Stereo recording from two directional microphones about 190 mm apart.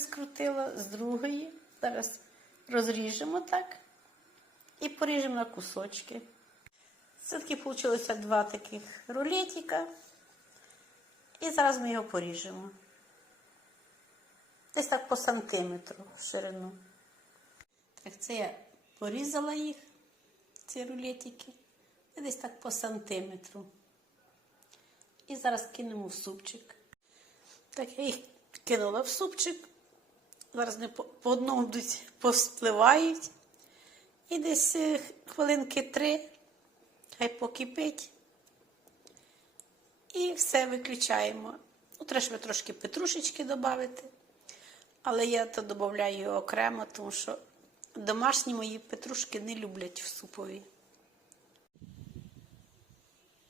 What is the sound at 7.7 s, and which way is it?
A woman's voice, 5° right (ahead or behind).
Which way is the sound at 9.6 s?
20° left (ahead or behind).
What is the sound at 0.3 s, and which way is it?
A woman's voice, 5° left (ahead or behind).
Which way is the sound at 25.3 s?
5° left (ahead or behind).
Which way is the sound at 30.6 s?
5° right (ahead or behind).